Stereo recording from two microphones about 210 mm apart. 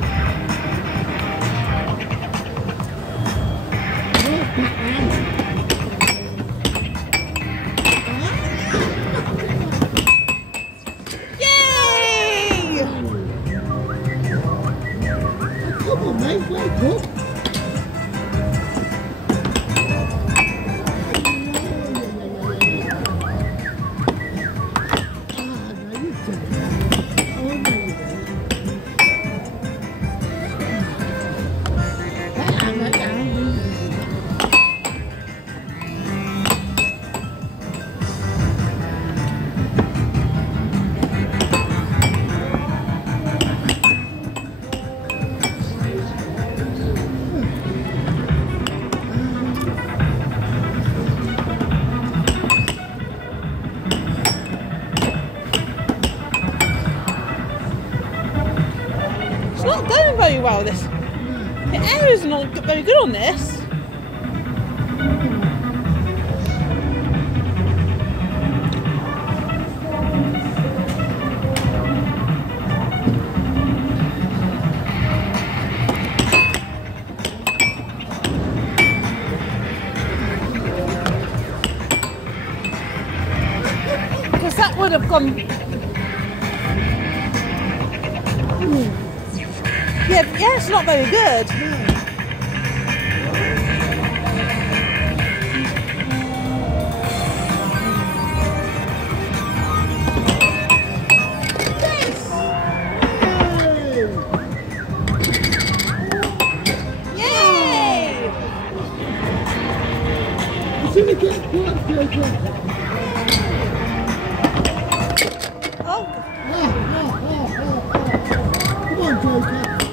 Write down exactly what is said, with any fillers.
Mate, wake up. It's not going very well, this. The air is not very good on this. Because that would have gone. Mm. Yeah, yeah, it's not very good. Yes! Yay! Oh! Come on, Joker.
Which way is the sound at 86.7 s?
45° left (ahead or behind).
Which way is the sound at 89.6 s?
45° left (ahead or behind).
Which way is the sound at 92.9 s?
50° left (ahead or behind).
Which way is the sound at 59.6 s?
20° left (ahead or behind).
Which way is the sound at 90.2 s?
15° left (ahead or behind).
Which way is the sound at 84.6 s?
15° left (ahead or behind).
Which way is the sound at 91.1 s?
10° left (ahead or behind).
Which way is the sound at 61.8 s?
25° left (ahead or behind).